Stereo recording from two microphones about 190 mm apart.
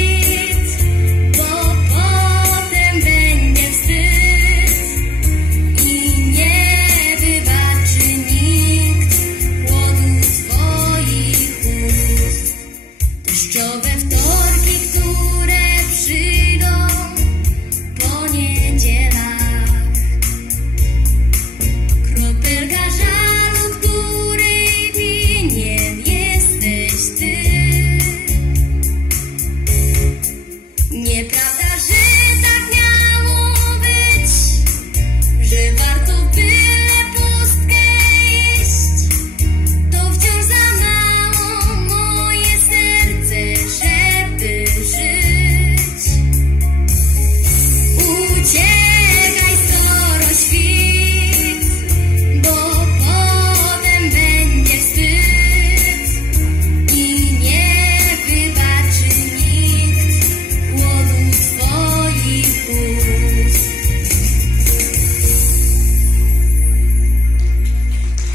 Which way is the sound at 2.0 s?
55° right (ahead or behind).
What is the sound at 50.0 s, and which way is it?
Music, 55° right (ahead or behind).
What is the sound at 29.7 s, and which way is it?
Music, 55° right (ahead or behind).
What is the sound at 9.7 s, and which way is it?
Music, 55° right (ahead or behind).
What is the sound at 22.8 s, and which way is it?
Music, 55° right (ahead or behind).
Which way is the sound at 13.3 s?
55° right (ahead or behind).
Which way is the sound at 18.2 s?
55° right (ahead or behind).